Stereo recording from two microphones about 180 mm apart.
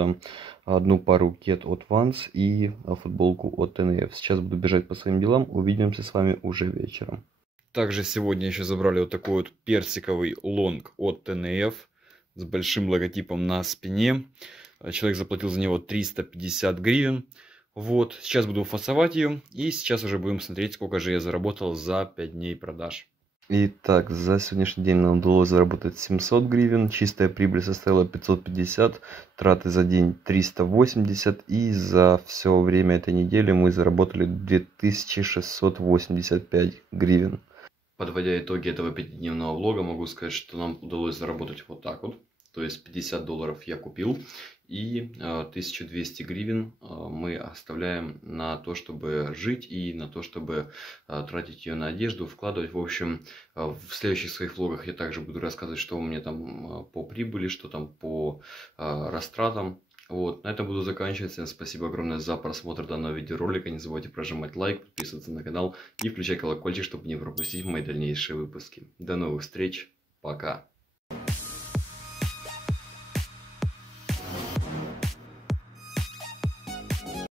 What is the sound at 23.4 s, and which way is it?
Speech, 15° right (ahead or behind).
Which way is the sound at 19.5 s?
5° right (ahead or behind).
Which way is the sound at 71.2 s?
Centre (ahead or behind).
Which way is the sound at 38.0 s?
Centre (ahead or behind).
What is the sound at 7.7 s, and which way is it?
Speech, 5° right (ahead or behind).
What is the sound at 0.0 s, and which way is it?
Speech, 30° right (ahead or behind).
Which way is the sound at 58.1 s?
Centre (ahead or behind).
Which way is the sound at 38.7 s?
Centre (ahead or behind).